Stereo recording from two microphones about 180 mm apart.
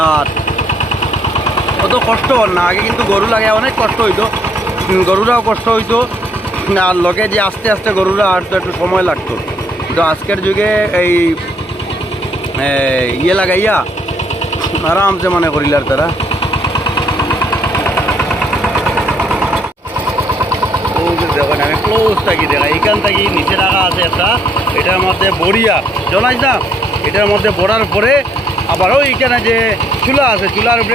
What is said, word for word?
আর কত কষ্ট না, আগে কিন্তু গরু লাগে অনেক কষ্ট হইতো, গরুরাও কষ্ট হইতো আর লোকে যে আস্তে আস্তে গরুরা হাঁটতো একটু সময় লাগতো। তো আজকের যুগে এই ইয়ে লাগাইয়া আরামসে মনে করিল আর তারা। দেখুন আমি ক্লোজ থাকি দেখা, এইখান থেকে নিচে রাখা আছে একটা, এটার মধ্যে বড়িয়া জনাইস না, এটার মধ্যে বড়ার পরে আবার ওইখানে যে চুলা আছে চুলার উপরে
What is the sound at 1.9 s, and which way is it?
Speech, 10° left (ahead or behind).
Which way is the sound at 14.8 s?
10° left (ahead or behind).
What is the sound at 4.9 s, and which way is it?
Speech, 10° left (ahead or behind).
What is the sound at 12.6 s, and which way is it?
Speech, 5° left (ahead or behind).